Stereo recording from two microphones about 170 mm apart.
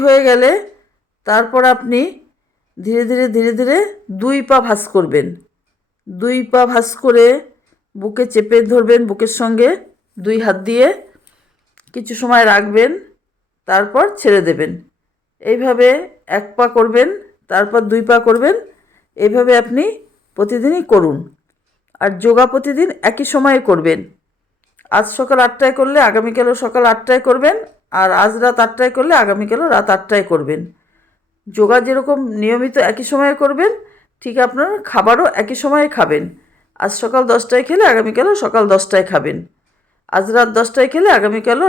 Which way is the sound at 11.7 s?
10° left (ahead or behind).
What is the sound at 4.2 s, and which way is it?
Speech, 5° left (ahead or behind).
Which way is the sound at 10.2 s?
5° right (ahead or behind).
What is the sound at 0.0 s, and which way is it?
Speech, 20° left (ahead or behind).